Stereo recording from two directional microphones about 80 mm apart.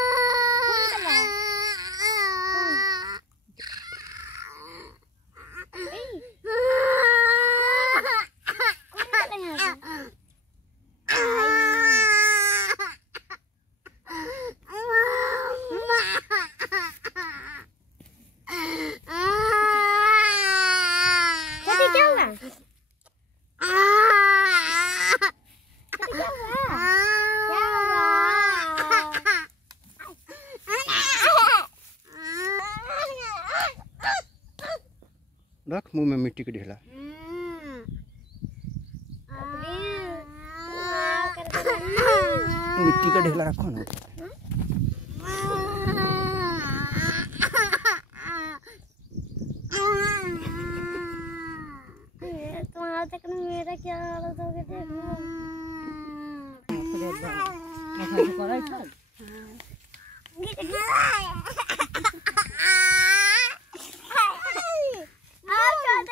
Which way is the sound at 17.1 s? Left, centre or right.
Centre.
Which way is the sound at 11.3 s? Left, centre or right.
Right.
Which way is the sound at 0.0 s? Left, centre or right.
Right.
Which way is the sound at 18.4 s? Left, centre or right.
Centre.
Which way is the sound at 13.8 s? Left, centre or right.
Right.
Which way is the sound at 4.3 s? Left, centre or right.
Right.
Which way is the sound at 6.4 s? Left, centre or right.
Right.